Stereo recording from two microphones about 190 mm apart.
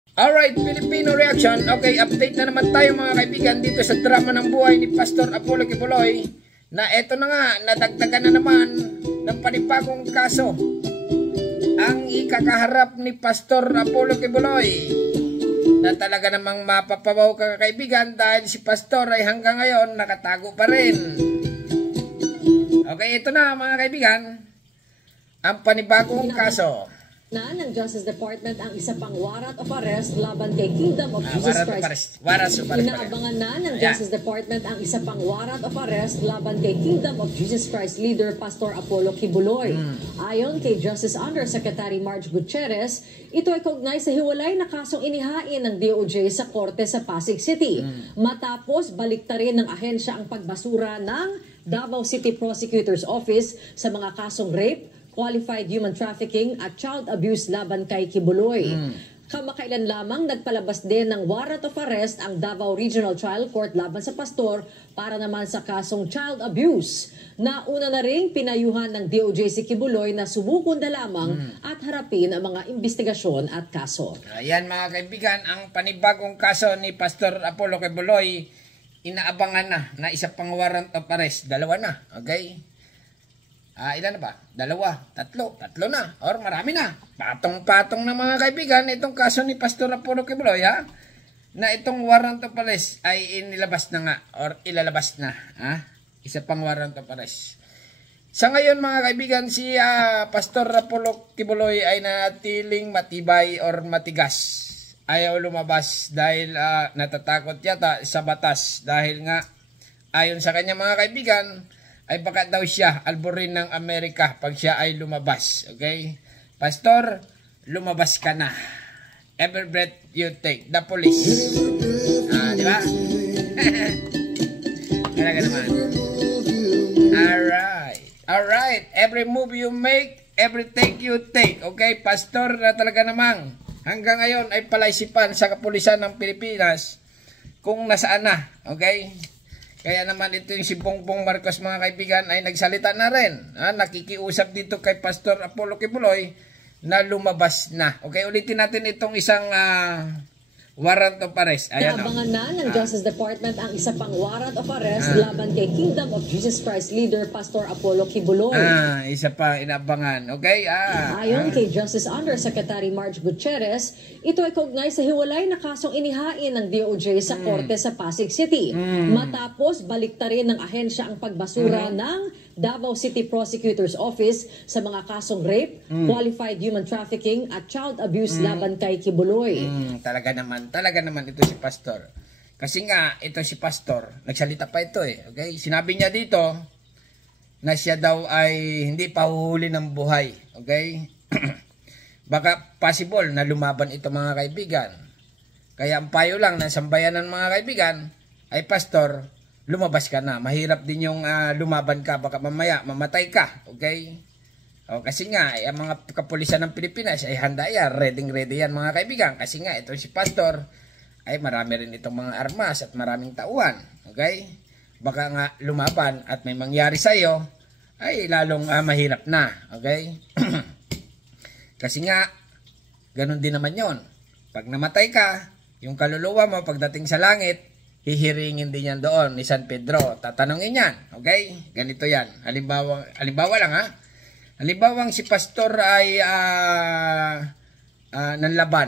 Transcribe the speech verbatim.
Alright, Filipino reaction. Okay, update na naman tayo mga kaibigan dito sa drama ng buhay ni Pastor Apollo Quiboloy, na eto na nga, nadagdagan na naman ng panibagong kaso ang ikakaharap ni Pastor Apollo Quiboloy, na talaga namang mapapabaw ka kaibigan dahil si Pastor ay hanggang ngayon nakatago pa rin. Okay, ito na mga kaibigan, ang panibagong kaso na ng Justice Department ang isa pang warrant of arrest laban kay Kingdom of ah, Jesus Christ. Warrant of arrest. Inaabangan na ng Justice yeah. Department ang isa pang warrant of arrest laban kay Kingdom of Jesus Christ leader Pastor Apollo Quiboloy. Mm. Ayon kay Justice Undersecretary Marge Gutierrez, ito ay kaugnay sa hiwalay na kasong inihain ng D O J sa korte sa Pasig City. Mm. Matapos baliktarin ng ahensya ang pagbasura ng Davao City Prosecutor's Office sa mga kasong rape, qualified human trafficking at child abuse laban kay Quiboloy. Mm. Kamakailan lamang nagpalabas din ng warrant of arrest ang Davao Regional Trial Court laban sa pastor para naman sa kasong child abuse. Nauna na ring pinayuhan ng D O J si Quiboloy na subukon na lamang mm. at harapin ang mga investigasyon at kaso. Ayan mga kaibigan, ang panibagong kaso ni Pastor Apollo Quiboloy, inaabangan na na isa pang warrant of arrest. Dalawa na, okay? Ah, ilan na ba? Dalawa, tatlo, tatlo na, or marami na. Patong-patong na mga kaibigan, itong kaso ni Pastor Apollo Quiboloy, ha? Na itong warrant of arrest ay inilabas na nga, or ilalabas na, ha? Isa pang warrant of arrest. Sa ngayon mga kaibigan, si uh, Pastor Apollo Quiboloy ay natiling matibay or matigas. Ayaw lumabas dahil uh, natatakot yata sa batas. Dahil nga, ayon sa kanya mga kaibigan, ay baka daw siya alburin ng Amerika pag siya ay lumabas. Okay? Pastor, lumabas ka na. Every breath you take. The police. Ah, di ba? Talaga naman. Alright. Alright. Every move you make, every take you take. Okay? Pastor na talaga namang hanggang ngayon ay palaisipan sa kapulisan ng Pilipinas kung nasaan na. Okay? Kaya naman ito yung si Bongbong Marcos mga kaibigan ay nagsalita na rin. Ha? Nakikiusap dito kay Pastor Apollo Quiboloy na lumabas na. Okay, ulitin natin itong isang uh, warrant of arrest. Ayan, naabangan na ng ah. Justice Department ang isa pang warrant of arrest ah. laban kay Kingdom of Jesus Christ leader Pastor Apollo Quiboloy. Ah, isa pa inaabangan. Okay? Ah, Ayon ah. kay Justice Undersecretary Marge Gutierrez, ito ay kaugnay sa hiwalay na kasong inihain ng D O J sa mm. korte sa Pasig City. Mm. Matapos baliktarin ng ahensya ang pagbasura mm. ng Davao City Prosecutor's Office sa mga kasong rape, mm. qualified human trafficking at child abuse mm. laban kay Quiboloy. Mm, talaga naman, talaga naman ito si Pastor. Kasi nga, ito si Pastor, nagsalita pa ito eh. Okay? Sinabi niya dito na siya daw ay hindi pahuhuli ng buhay. Okay? Baka possible na lumaban ito mga kaibigan. Kaya ang payo lang ng sambayanan mga kaibigan ay Pastor, lumabas ka na. Mahirap din yung uh, lumaban ka. Baka mamaya mamatay ka. Okay? O, kasi nga, eh, ang mga kapulisan ng Pilipinas ay handa yan. Ready ready yan mga kaibigan. Kasi nga, ito si Pastor ay marami rin itong mga armas at maraming tauhan. Okay? Baka nga lumaban at may mangyari sa iyo ay lalong uh, mahirap na. Okay? Kasi nga, ganun din naman yon. Pag namatay ka, yung kaluluwa mo pagdating sa langit, hihiringin din yan doon ni San Pedro. Tatanungin yan. Okay? Ganito yan. Halimbawa, halimbawa lang ha. Halimbawang si Pastor ay uh, uh, nanlaban.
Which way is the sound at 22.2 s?
20° right (ahead or behind).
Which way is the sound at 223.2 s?
15° left (ahead or behind).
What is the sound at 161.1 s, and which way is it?
A woman's voice, 20° right (ahead or behind).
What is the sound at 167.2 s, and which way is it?
Speech, 20° right (ahead or behind).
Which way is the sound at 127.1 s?
10° left (ahead or behind).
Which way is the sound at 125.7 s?
20° right (ahead or behind).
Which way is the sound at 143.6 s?
15° left (ahead or behind).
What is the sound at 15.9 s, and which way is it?
Speech, 15° left (ahead or behind).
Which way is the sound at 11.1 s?
20° right (ahead or behind).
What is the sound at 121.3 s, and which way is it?
Music, 20° right (ahead or behind).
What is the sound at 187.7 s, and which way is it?
Speech, 15° left (ahead or behind).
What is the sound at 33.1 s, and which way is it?
A woman's voice, 20° right (ahead or behind).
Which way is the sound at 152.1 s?
20° right (ahead or behind).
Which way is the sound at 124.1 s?
20° right (ahead or behind).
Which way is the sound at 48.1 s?
20° right (ahead or behind).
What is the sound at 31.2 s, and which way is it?
Speech, 10° left (ahead or behind).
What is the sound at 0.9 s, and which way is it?
Speech, 10° left (ahead or behind).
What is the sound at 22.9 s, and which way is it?
Speech, 10° left (ahead or behind).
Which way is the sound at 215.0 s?
15° left (ahead or behind).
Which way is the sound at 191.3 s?
10° left (ahead or behind).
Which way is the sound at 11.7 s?
10° left (ahead or behind).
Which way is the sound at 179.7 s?
15° left (ahead or behind).